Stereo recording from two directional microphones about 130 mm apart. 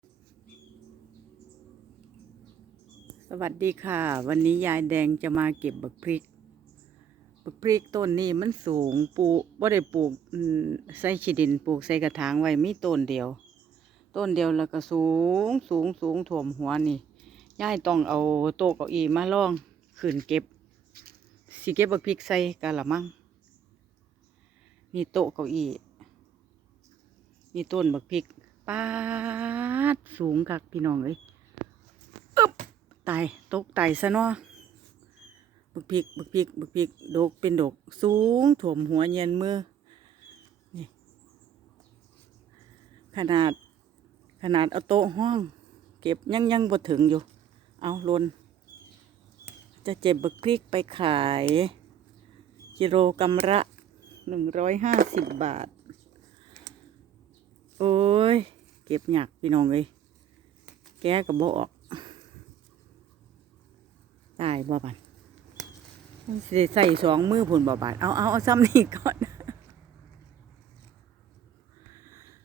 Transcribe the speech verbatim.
สวัสดีค่ะวันนี้ยายแดงจะมาเก็บบักพริกบักพริกต้นนี้มันสูงปลูกบ่ได้ปลูกใส่ขี้ดินปลูกใส่กระถางไว้มีต้นเดียวต้นเดียวแล้วก็สูงสูงสูงถ่วมหัวนี่ยายต้องเอาโต๊ะเก้าอี้มาล่องขึ้นเก็บสิเก็บบักพริกใส่กะละมังนี่โต๊ะเก้าอี้นี่ต้นบักพริกปาดสูงคักพี่น้องเอ้ยอึ๊บตายตกตายซะเนาะบักพริกบักพริกบักพริกดกเป็นดกสูงถ่วมหัวเย็นมือนี่ขนาดขนาดเอาโต๊ะห้องเก็บยังยังบ่ถึงอยู่เอาลนจะเจ็บบักพริกไปขายกิโลกรัมละหนึ่งร้อยห้าสิบบาทโอ้ยเก็บหยักพี่น้องเลยแกกับบ่ออกตายบ่บันใส่สองมือผุนบ่บาดเอาเอาเอาซ้ำนี่ก่อน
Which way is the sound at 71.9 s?
25° right (ahead or behind).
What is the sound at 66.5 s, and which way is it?
Speech, 55° right (ahead or behind).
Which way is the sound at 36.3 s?
30° right (ahead or behind).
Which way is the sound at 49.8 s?
40° right (ahead or behind).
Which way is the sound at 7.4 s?
25° right (ahead or behind).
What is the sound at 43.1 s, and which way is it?
Speech, 35° right (ahead or behind).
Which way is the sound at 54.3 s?
60° right (ahead or behind).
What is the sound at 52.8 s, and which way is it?
Speech, 45° right (ahead or behind).